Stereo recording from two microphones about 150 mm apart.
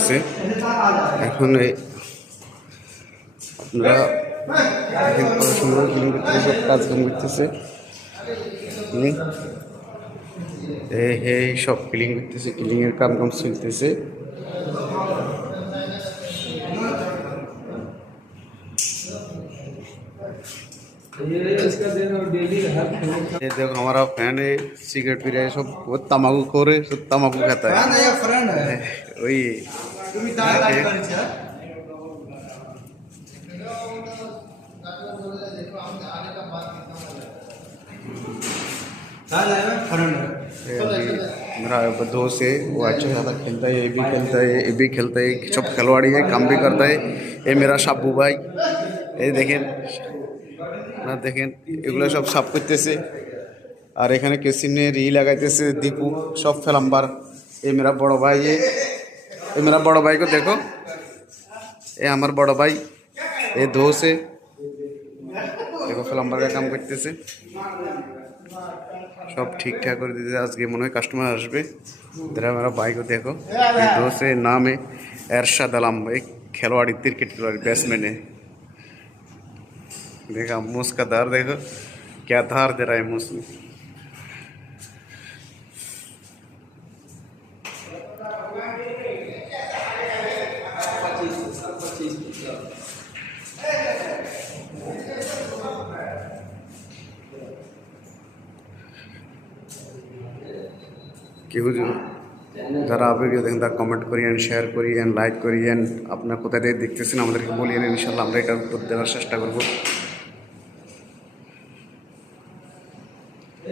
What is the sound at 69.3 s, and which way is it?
A man's voice, 5° right (ahead or behind).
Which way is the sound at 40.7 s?
15° right (ahead or behind).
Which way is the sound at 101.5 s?
10° left (ahead or behind).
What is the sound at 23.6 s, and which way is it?
Speech, 20° right (ahead or behind).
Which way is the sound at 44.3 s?
30° right (ahead or behind).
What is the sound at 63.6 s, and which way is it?
A man's voice, 40° right (ahead or behind).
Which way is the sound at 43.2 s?
40° right (ahead or behind).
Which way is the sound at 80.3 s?
5° right (ahead or behind).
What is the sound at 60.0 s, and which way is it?
Speech, 10° right (ahead or behind).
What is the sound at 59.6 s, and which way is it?
A man's voice, 30° right (ahead or behind).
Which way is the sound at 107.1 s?
5° right (ahead or behind).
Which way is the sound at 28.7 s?
10° right (ahead or behind).